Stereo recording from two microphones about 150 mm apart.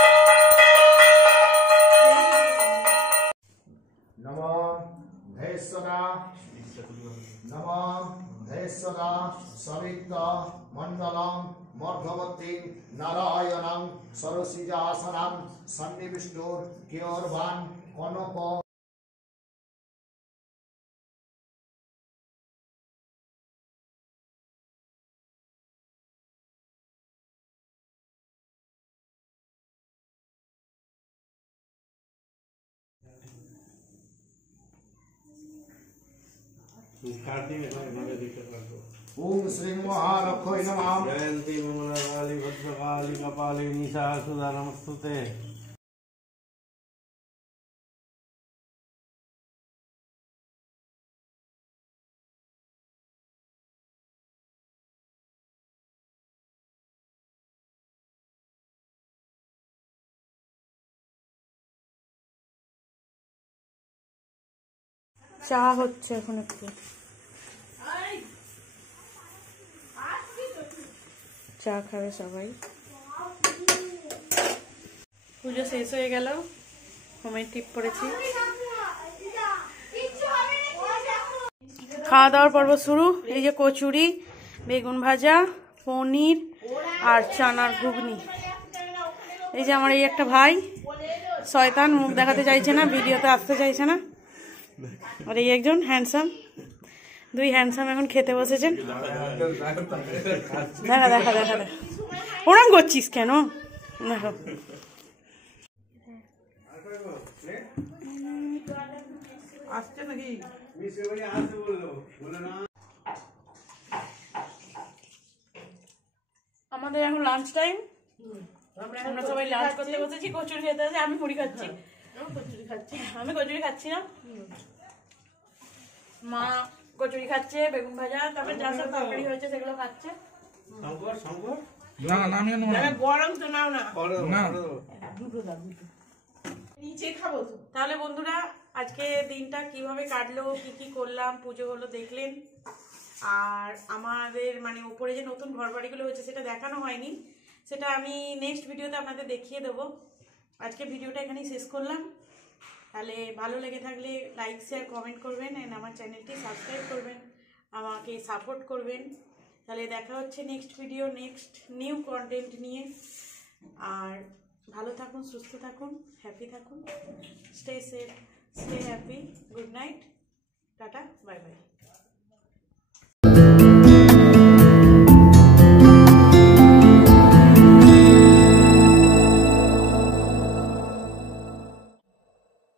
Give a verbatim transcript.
नमो धैसदा नमो धैसदा सवित मंडलम मर्धवती नारायणं सरसिजासनं सन्निविष्टुर केयोर्वान् कनक ओम श्री महालक्ष्मी नमः जयंती मंगलकाली भद्रकाली कपालिनी सहस्रदा नमस्तुते চা হচ্ছে এখন একটু চা খাবে সবাই পুজো শেষ হয়ে গেল হোমের টিপ পড়েছি খাওয়া দাওয়ার পর্ব শুরু এই যে কচুরি বেগুন ভাজা পনির আর চানার ঘুগনি এই যে আমার এই একটা ভাই শয়তান মুখ দেখাতে চাইছে না ভিডিওতে আসতে চাইছে না और ये एक जन हैंडसम दुई हैंडसम এখন খেতে বসেছেন দেখা দেখা দেখা ওরম করছিস কেন দেখো আসছে নাকি মিশে বলে আসছে বললো বলে না আমাদের এখন লাঞ্চ টাইম আমরা সবাই লাঞ্চ করতে বসেছি কচুরি খেতে আছে আমি মুড়ি খাচ্ছি কচুরি খাচ্ছি আমি কচুরি খাচ্ছি না মা কচুরি খাচ্ছে বেগুন ভাজা তারপরে যা সব তরকারি হয়েছে সেগুলো খাচ্ছে শঙ্কর শঙ্কর না না আমি না গরম তো নাও না না দুটো দাও দুটো নিচে খাবো তো তাহলে বন্ধুরা আজকে দিনটা কিভাবে কাটলো কি কি করলাম পুজো হলো দেখলেন আর আমাদের মানে উপরে যে নতুন ঘরবাড়িগুলো হয়েছে সেটা দেখানো হয়নি সেটা আমি নেক্সট ভিডিওতে আপনাদের দেখিয়ে দেবো আজকে ভিডিওটা এখানেই শেষ করলাম তাহলে ভালো লেগে থাকলে লাইক শেয়ার কমেন্ট করবেন এন্ড আমার চ্যানেলটি সাবস্ক্রাইব করবেন আমাকে সাপোর্ট করবেন তাহলে দেখা হচ্ছে next video next new content নিয়ে আর ভালো থাকুন সুস্থ থাকুন হ্যাপি থাকুন stay safe stay happy good night tata bye bye.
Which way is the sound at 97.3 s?
10° right (ahead or behind).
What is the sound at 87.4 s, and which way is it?
A woman's voice, 10° right (ahead or behind).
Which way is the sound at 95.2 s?
10° right (ahead or behind).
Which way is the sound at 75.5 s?
5° right (ahead or behind).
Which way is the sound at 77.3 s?
5° left (ahead or behind).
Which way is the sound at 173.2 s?
Centre (ahead or behind).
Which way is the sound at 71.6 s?
20° left (ahead or behind).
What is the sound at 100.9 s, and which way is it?
A man's voice, 20° right (ahead or behind).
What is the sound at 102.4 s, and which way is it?
A woman's voice, 10° right (ahead or behind).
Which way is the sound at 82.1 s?
Centre (ahead or behind).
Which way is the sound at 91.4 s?
15° right (ahead or behind).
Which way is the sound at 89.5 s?
10° right (ahead or behind).